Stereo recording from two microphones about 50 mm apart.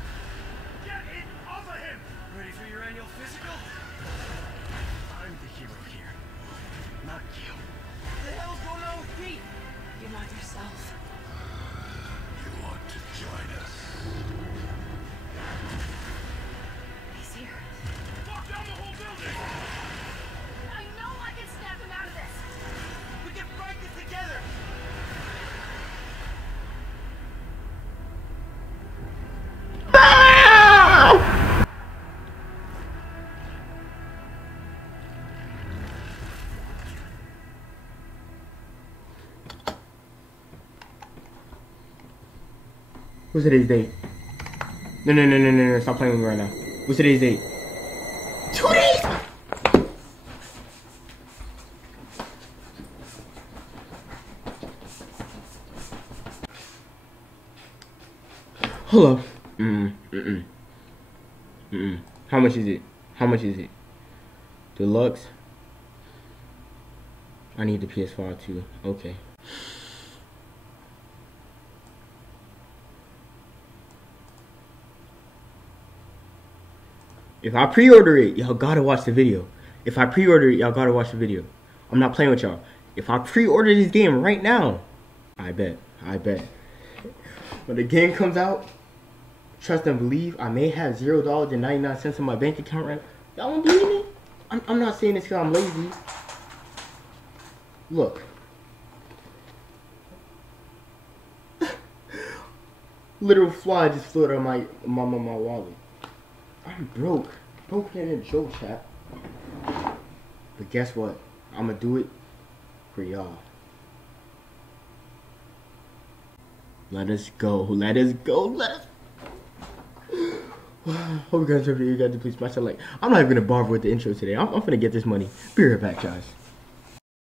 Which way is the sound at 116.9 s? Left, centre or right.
Centre.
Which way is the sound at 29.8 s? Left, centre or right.
Centre.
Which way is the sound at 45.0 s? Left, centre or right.
Centre.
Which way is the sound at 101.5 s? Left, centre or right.
Centre.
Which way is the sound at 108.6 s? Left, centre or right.
Centre.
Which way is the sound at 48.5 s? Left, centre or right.
Centre.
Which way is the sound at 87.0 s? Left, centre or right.
Centre.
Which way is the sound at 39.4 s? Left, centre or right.
Centre.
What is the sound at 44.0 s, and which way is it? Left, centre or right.
Typing, centre.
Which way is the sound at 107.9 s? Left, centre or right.
Centre.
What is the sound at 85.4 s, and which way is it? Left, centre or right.
Speech, centre.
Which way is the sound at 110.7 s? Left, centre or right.
Centre.